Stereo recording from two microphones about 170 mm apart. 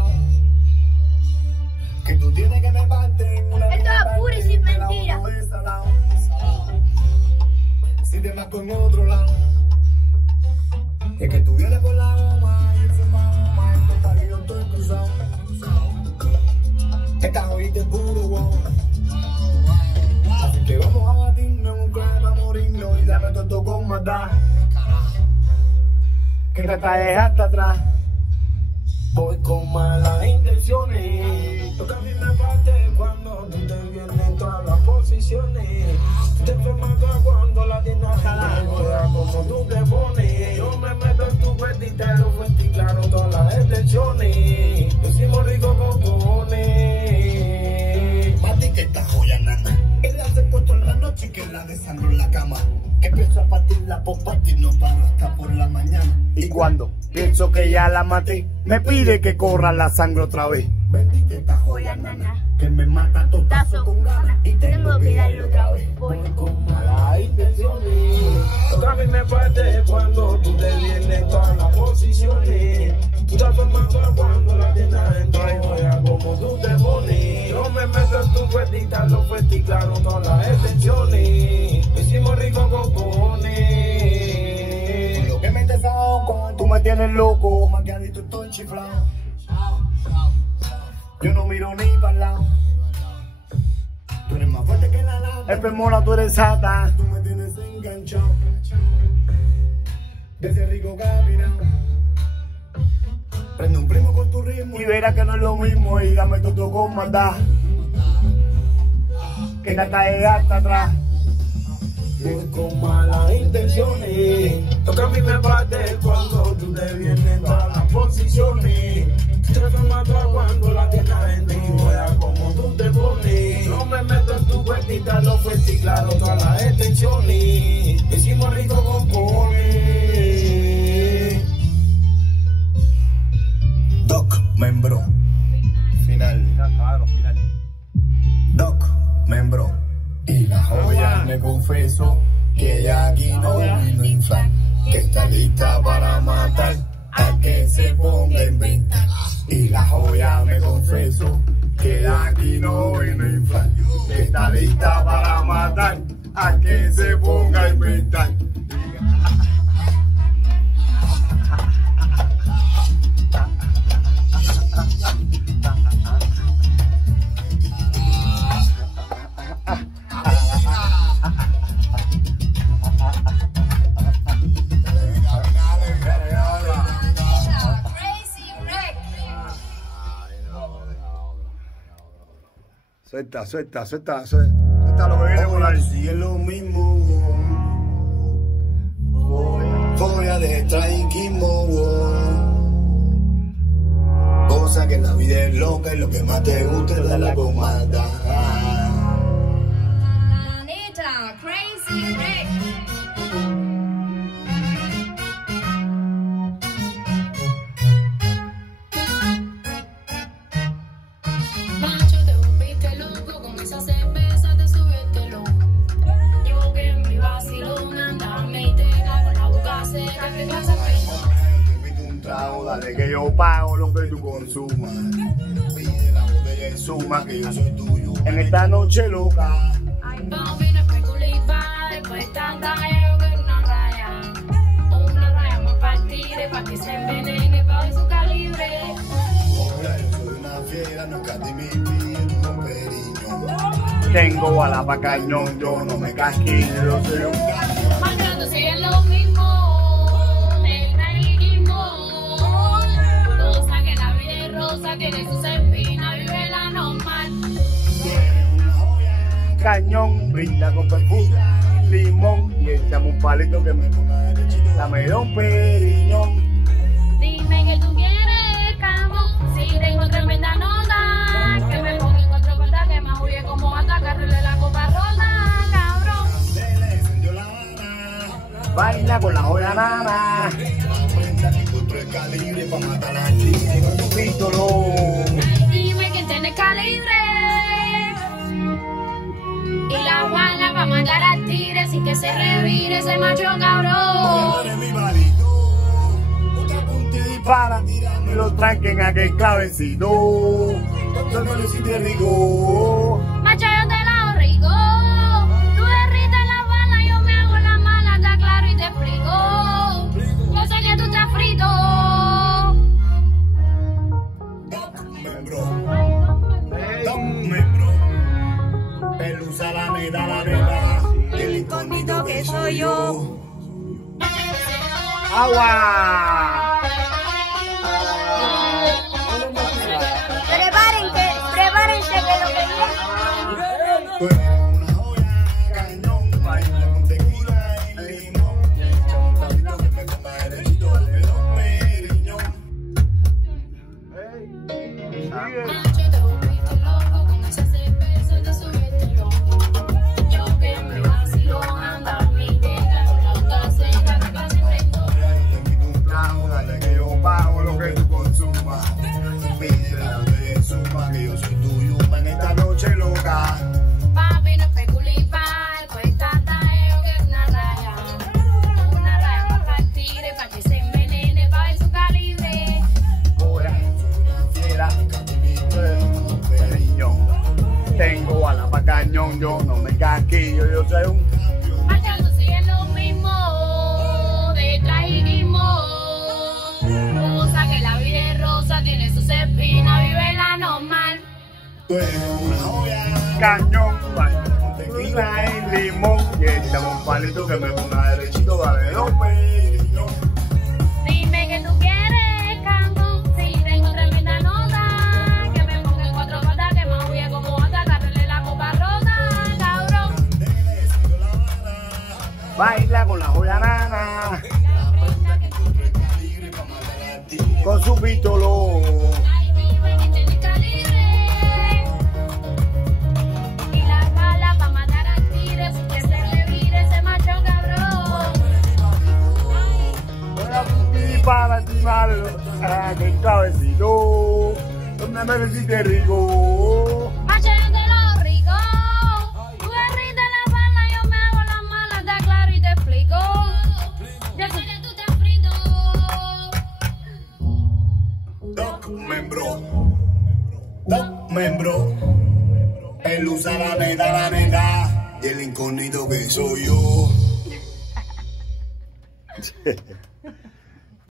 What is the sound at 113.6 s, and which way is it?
Music, 40° left (ahead or behind).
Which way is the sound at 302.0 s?
55° right (ahead or behind).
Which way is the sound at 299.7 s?
10° left (ahead or behind).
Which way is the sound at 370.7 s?
10° left (ahead or behind).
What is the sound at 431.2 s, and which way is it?
Music, 10° left (ahead or behind).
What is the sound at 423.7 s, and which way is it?
Music, 10° left (ahead or behind).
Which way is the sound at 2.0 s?
20° left (ahead or behind).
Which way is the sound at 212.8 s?
60° right (ahead or behind).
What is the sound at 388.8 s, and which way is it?
Music, 55° right (ahead or behind).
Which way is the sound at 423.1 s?
35° left (ahead or behind).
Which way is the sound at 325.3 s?
10° left (ahead or behind).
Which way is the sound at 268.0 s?
25° left (ahead or behind).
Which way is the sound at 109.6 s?
15° left (ahead or behind).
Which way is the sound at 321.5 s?
10° right (ahead or behind).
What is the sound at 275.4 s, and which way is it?
Child singing, 5° left (ahead or behind).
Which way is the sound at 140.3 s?
60° left (ahead or behind).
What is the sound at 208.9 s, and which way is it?
Music, 65° right (ahead or behind).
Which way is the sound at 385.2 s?
60° right (ahead or behind).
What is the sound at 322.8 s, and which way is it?
Music, 5° right (ahead or behind).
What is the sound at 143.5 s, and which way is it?
Music, 45° left (ahead or behind).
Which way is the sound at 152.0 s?
5° left (ahead or behind).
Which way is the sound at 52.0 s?
40° left (ahead or behind).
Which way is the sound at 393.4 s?
Centre (ahead or behind).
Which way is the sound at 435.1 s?
10° left (ahead or behind).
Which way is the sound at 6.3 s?
10° left (ahead or behind).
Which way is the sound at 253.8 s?
50° right (ahead or behind).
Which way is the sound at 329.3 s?
40° left (ahead or behind).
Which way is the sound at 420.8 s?
35° right (ahead or behind).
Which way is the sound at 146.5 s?
15° right (ahead or behind).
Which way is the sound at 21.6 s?
10° left (ahead or behind).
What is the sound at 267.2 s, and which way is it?
Music, 15° left (ahead or behind).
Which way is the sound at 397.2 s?
10° left (ahead or behind).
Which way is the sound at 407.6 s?
10° left (ahead or behind).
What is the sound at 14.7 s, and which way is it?
Music, 35° right (ahead or behind).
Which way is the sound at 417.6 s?
10° left (ahead or behind).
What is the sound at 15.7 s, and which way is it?
Music, 5° right (ahead or behind).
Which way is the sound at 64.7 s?
5° left (ahead or behind).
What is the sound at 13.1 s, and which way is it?
Music, 45° right (ahead or behind).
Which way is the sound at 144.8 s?
20° right (ahead or behind).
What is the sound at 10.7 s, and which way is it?
Music, 10° right (ahead or behind).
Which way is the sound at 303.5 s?
5° right (ahead or behind).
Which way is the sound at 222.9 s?
10° left (ahead or behind).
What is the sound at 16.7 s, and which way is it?
Music, 15° left (ahead or behind).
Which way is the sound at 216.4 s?
55° right (ahead or behind).